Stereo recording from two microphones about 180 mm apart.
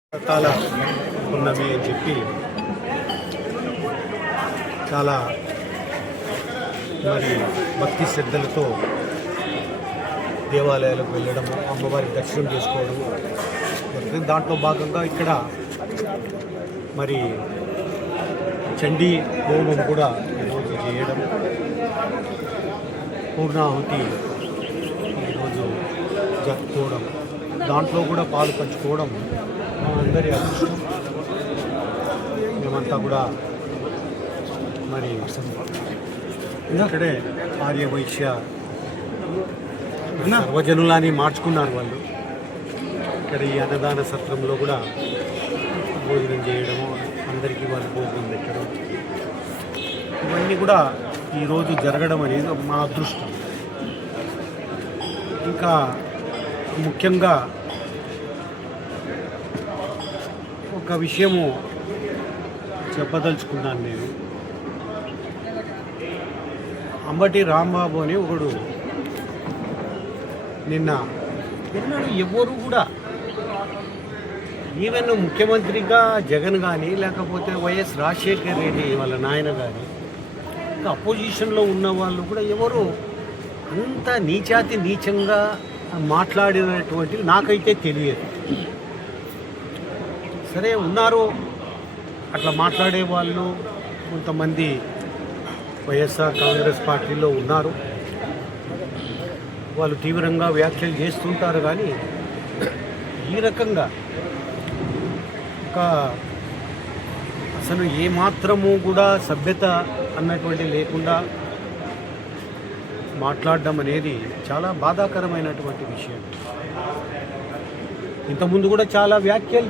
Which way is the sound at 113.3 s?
5° left (ahead or behind).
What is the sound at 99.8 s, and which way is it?
A man's voice, 5° left (ahead or behind).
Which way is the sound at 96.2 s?
10° left (ahead or behind).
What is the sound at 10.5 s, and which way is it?
A man's voice, 5° left (ahead or behind).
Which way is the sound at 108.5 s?
5° left (ahead or behind).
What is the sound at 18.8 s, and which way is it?
A man's voice, centre (ahead or behind).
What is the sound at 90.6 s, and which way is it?
A man's voice, 5° left (ahead or behind).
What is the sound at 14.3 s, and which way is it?
A man's voice, centre (ahead or behind).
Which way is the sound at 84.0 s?
Centre (ahead or behind).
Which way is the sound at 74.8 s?
5° left (ahead or behind).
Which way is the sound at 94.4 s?
Centre (ahead or behind).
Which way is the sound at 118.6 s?
10° left (ahead or behind).